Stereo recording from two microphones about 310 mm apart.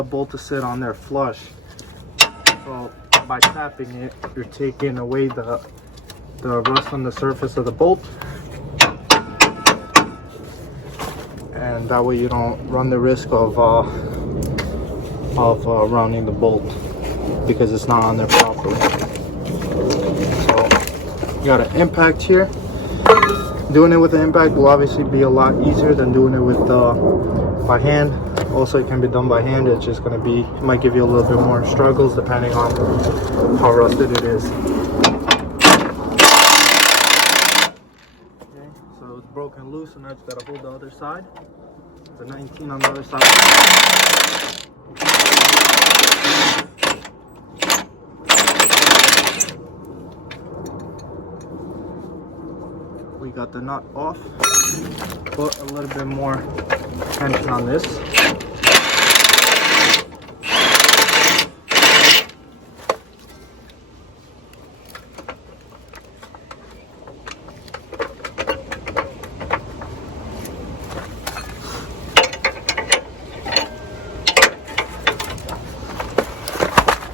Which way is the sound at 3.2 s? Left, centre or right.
Centre.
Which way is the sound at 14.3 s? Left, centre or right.
Centre.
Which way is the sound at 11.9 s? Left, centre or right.
Centre.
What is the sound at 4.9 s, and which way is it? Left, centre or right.
Speech, centre.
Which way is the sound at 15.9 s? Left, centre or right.
Centre.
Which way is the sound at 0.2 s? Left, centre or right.
Centre.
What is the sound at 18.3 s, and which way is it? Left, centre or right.
Wood, left.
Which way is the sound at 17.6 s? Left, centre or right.
Centre.